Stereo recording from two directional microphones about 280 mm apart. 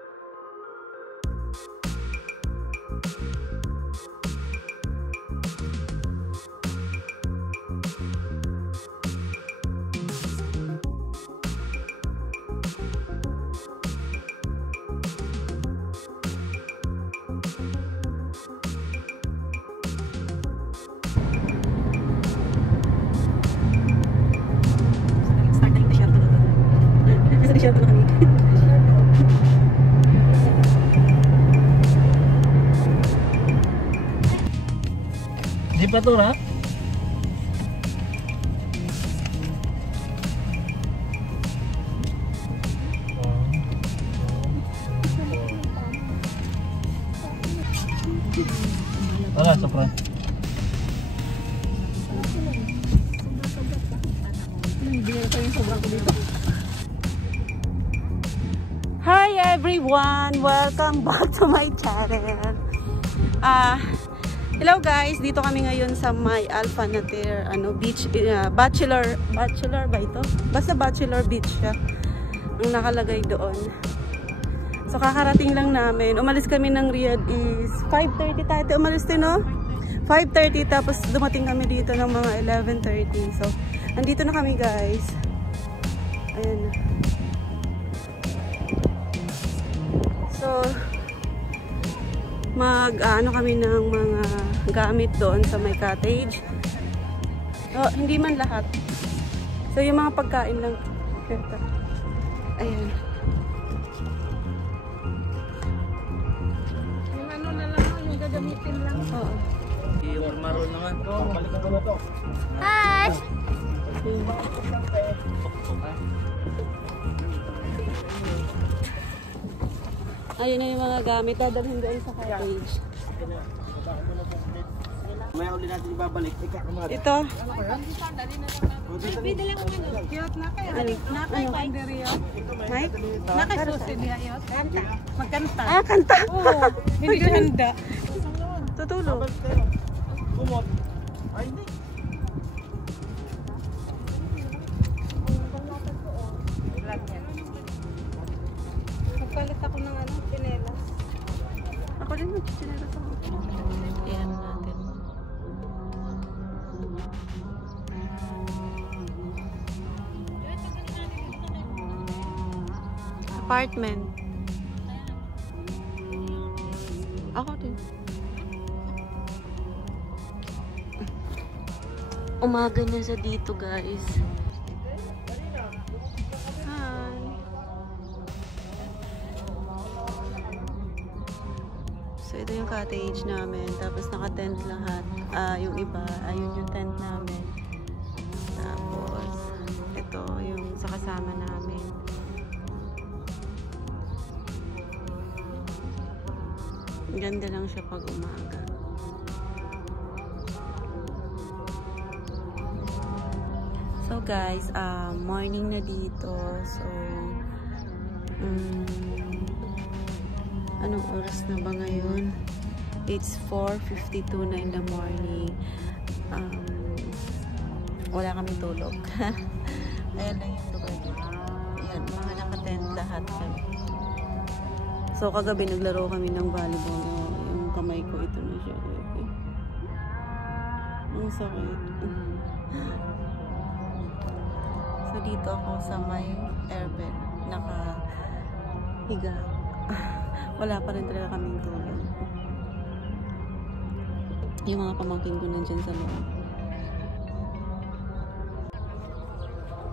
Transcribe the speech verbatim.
Siya ito na kami. Di pa ito, ha? Wala, sopra. Hindi na ito yung sobrang ko dito. Hi everyone! Welcome back to my channel. Uh, hello guys! Dito kami ngayon sa my Alpha Natir ano, beach, uh, Bachelor, Bachelor ba ito? Basta Bachelor Beach siya. Ang nakalagay doon. So kakarating lang namin. Umalis kami ng Riyadh is five thirty tayo. Umalis din, no? five thirty tapos dumating kami dito ng mga eleven thirty. So, andito na kami guys. Ayan na. So, mag, uh, ano kami ng mga gamit doon sa may cottage. Oh, hindi man lahat. So, yung mga pagkain lang. Ayan. Yung ano na lang, yung gagamitin lang. Oo. Yung maroon naman. Palikan ko na to. Hi! Ayun na yung mga gamit. Dadalhin doon sa cottage. Maya uli natin ibabalik. Ito. Bidala ko nga. Kiyot na kayo. Nakay panderiyo. Mike? Nakay susi niya yun. Kanta. Magkanta. Ah, kanta. Oo. Hindi siya handa. Tutulog. Kumot. Ay, hindi. Magpalit ako ng ano, chinelas. Ako din mag-chinelas ako. Ayan natin. Apartment. Ako din. Umaga na sa dito guys. So, ito yung cottage namin. Tapos, naka-tent lahat. Uh, yung iba, ayun yung tent namin. Tapos, ito yung sa kasama namin. Ganda lang siya pag umaga. So, guys, uh, morning na dito. So, um, anong oras na ba ngayon? It's four fifty-two na in the morning. Um, wala kami tulog. Ayan lang yung lugar dito. Ayan, mga nakatent lahat kami. So, kagabi naglaro kami ng volleyball. Yung kamay ko, ito na siya. Okay. Ang sakit. So, dito ako sa may airbed. Nakahiga. Wala pa rin talaga kaming tulog. Yung mga pamangkin ko nandyan sa loob.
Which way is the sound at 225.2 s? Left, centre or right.
Centre.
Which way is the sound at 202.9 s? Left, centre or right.
Centre.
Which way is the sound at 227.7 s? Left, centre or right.
Right.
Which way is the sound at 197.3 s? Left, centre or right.
Centre.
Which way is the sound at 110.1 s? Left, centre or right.
Centre.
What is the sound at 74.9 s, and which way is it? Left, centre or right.
A woman's voice, centre.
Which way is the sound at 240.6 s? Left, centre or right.
Centre.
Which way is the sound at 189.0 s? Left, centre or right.
Centre.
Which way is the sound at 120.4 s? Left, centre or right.
Centre.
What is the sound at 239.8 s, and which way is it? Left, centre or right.
Music, centre.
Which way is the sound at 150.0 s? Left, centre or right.
Centre.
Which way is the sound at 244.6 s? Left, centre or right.
Centre.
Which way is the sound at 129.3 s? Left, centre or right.
Left.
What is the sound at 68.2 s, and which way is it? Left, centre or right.
A woman's voice, centre.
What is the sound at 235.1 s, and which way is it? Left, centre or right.
A woman's voice, centre.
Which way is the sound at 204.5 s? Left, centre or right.
Centre.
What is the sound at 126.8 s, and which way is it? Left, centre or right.
Speech, centre.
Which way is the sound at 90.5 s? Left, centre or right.
Centre.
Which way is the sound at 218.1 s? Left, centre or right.
Centre.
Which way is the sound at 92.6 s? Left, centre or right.
Centre.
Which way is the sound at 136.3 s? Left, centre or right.
Centre.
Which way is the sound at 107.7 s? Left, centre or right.
Right.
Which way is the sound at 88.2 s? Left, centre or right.
Centre.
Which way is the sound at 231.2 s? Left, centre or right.
Right.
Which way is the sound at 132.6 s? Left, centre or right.
Centre.